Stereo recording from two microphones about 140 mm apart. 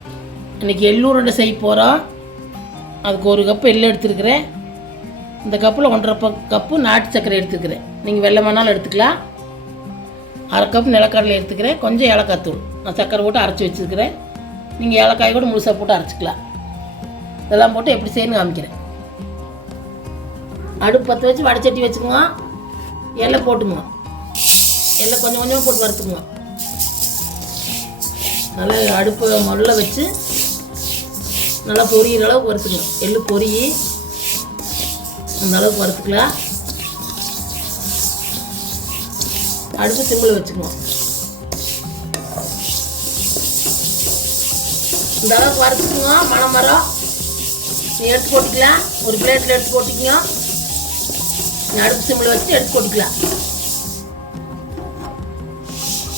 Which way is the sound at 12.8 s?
45° right (ahead or behind).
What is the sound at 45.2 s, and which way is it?
Speech, 90° right.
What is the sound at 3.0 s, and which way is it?
Speech, 45° right (ahead or behind).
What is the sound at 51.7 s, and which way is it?
Speech, 90° right.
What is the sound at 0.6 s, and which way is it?
Speech, 40° right (ahead or behind).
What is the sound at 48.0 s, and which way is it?
Speech, 90° right.